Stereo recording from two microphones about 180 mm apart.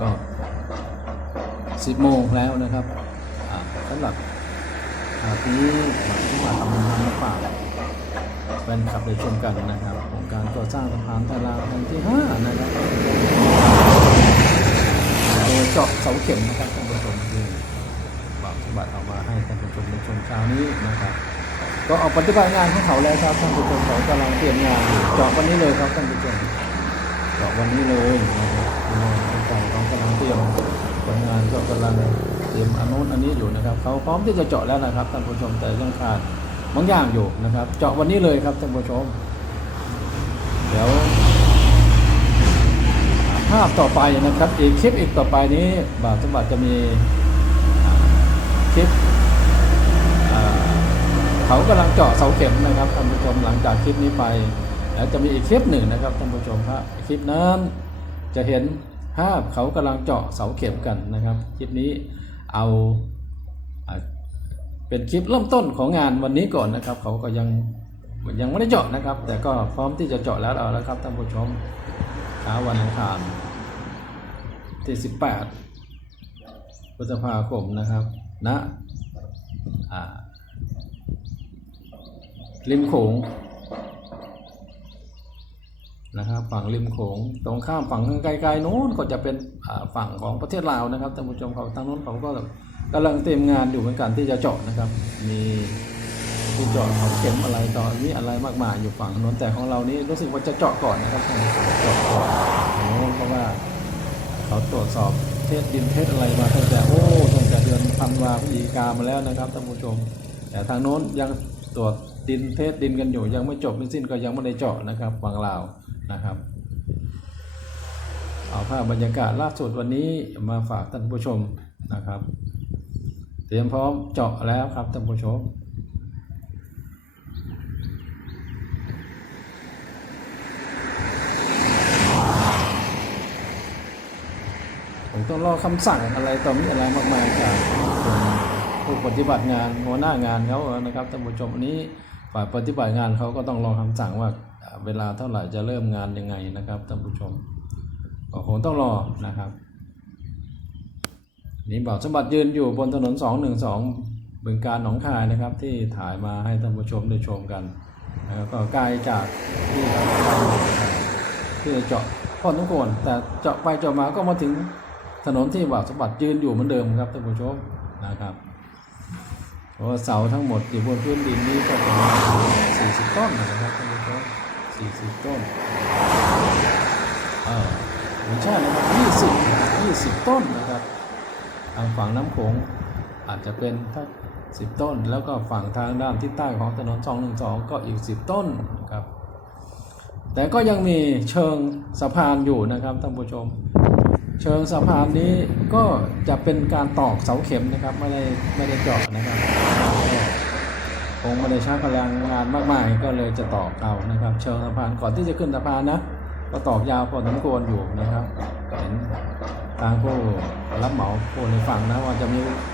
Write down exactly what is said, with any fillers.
ก็สิบโมงแล้วนะครับสำหรับที่ที่มาทำงานมาฝากเป็นขับไปชมกันนะครับของการก่อสร้างสะพานไทยลาวแห่งที่ห้านะครับโดยเจาะเสาเข็มนะครับท่านผู้ชมที่บางสมบัติเอามาให้ท่านผู้ชมในชมเช้านี้นะครับก็ออกปฏิบัติงานของเขาแล้วครับท่านผู้ชมเขากำลังเตรียมงานเจาะวันนี้เลยครับท่านผู้ชมเจาะวันนี้เลยนะครับพี่น้องคนใจเขากำลังเตรียมผลงานก็กำลังเตรียมอันนู้นอันนี้อยู่นะครับเขาพร้อมที่จะเจาะแล้วนะครับท่านผู้ชมแต่ยังขาดบางอย่างอยู่นะครับเจาะวันนี้เลยครับท่านผู้ชมเดี๋ยวภาพต่อไปนะครับอีกคลิปอีกต่อไปนี้บ่าวสมบัติจะมีคลิปเขากำลังเจาะเสาเข็มนะครับท่านผู้ชมหลังจากคลิปนี้ไปแล้วจะมีอีกคลิปหนึ่งนะครับท่านผู้ชมครับคลิปนั้นจะเห็นภาพเขากำลังเจาะเสาเข็มกันนะครับคลิปนี้เอาเป็นคลิปเริ่มต้นของงานวันนี้ก่อนนะครับเขาก็ยังยังไม่ได้เจาะนะครับแต่ก็พร้อมที่จะเจาะแล้วเอาแล้วครับท่านผู้ชมเช้าวันอังคารที่สิบแปดพฤษภาคมนะครับณริมโขงนะครับฝั่งริมโขงตรงข้ามฝั่งไกลๆโน้นก็จะเป็นฝั่งของประเทศลาวนะครับท่านผู้ชมเขาทางโน้นเขาก็กำลังเตรียมงานอยู่เหมือนกันที่จะเจาะนะครับมีที่เจาะเขาเข็มอะไรตอนนี้อะไรมากมายอยู่ฝั่งโน้นแต่ของเรานี้รู้สึกว่าจะเจาะก่อนนะครับเจาะก่อนโน้นเพราะว่าเขาตรวจสอบเทสดินเทสอะไรมาตั้งแต่โอ้ตั้งแต่เดือนธันวาคมพฤศจิกามาแล้วนะครับท่านผู้ชมแต่ทางโน้นยังตรวจดินเทสดินกันอยู่ยังไม่จบไม่สิ้นก็ยังไม่ได้เจาะนะครับฝั่งลาวนะครับเอาภาพบรรยากาศล่าสุดวันนี้มาฝากท่านผู้ชมนะครับเตรียมพร้อมเจาะแล้วครับท่านผู้ชมผมต้องรอคำสั่งอะไรต่อมีอะไรมากมายจากผู้ปฏิบัติงานหัวหน้างานเขานะครับท่านผู้ชมวันนี้ฝ่ายปฏิบัติงานเขาก็ต้องรอคำสั่งว่าเวลาเท่าไหร่จะเริ่มงานยังไงนะครับท่านผู้ชมก็คงต้องรอนะครับนี่บ่าวสมบัติยืนอยู่บนถนนสองหนึ่งสองบึงกาฬหนองคายนะครับที่ถ่ายมาให้ท่านผู้ชมได้ชมกันแล้วก็ไกลจากที่เราที่จะเจาะพอทุกคนแต่เจาะไปเจาะมาก็มาถึงถนนที่บ่าวสมบัติยืนอยู่เหมือนเดิมครับท่านผู้ชมนะครับเพราะเสาทั้งหมดอยู่บนพื้นดินนี้ก็ประมาณสี่สิบต้นนะครับท่านผู้ชมสี่สิบต้นเออไม่ใช่นะครับยี่สิบยี่สิบต้นนะครับทางฝั่งน้ำโขงอาจจะเป็นทั้งสิบต้นแล้วก็ฝั่งทางด้านทิศใต้ของถนนสองหนึ่งสองก็อีกสิบต้นครับแต่ก็ยังมีเชิงสะพานอยู่นะครับท่านผู้ชมเชิงสะพานนี้ก็จะเป็นการตอกเสาเข็มนะครับไม่ได้ไม่ได้เจาะนะครับคงไม่ได้ใช้พลังงานมากมายก็เลยจะตอกเอานะครับเชิงสะพานก่อนที่จะขึ้นสะพานนะก็ตอกยาวพอสมควรอยู่นะครับเห็นทางผู้รับเหมาพูดในฝั่งนะว่าจะมี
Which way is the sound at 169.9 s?
20° left (ahead or behind).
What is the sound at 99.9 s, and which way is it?
Speech, 60° left (ahead or behind).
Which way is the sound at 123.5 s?
20° left (ahead or behind).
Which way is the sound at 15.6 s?
60° left (ahead or behind).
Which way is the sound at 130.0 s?
65° left (ahead or behind).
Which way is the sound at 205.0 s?
20° left (ahead or behind).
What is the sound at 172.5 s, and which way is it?
Speech, 50° left (ahead or behind).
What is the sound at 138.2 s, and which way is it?
Vehicle, 40° right (ahead or behind).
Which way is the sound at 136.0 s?
65° left (ahead or behind).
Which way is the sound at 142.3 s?
20° left (ahead or behind).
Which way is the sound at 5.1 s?
65° left (ahead or behind).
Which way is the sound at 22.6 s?
60° left (ahead or behind).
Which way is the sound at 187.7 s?
20° left (ahead or behind).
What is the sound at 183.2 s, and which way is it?
Speech, 20° left (ahead or behind).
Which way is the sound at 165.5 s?
20° left (ahead or behind).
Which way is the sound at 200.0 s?
50° left (ahead or behind).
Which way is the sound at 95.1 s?
60° left (ahead or behind).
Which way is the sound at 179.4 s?
60° left (ahead or behind).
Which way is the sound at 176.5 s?
50° left (ahead or behind).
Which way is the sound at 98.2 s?
20° left (ahead or behind).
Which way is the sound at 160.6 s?
50° left (ahead or behind).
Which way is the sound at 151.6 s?
15° left (ahead or behind).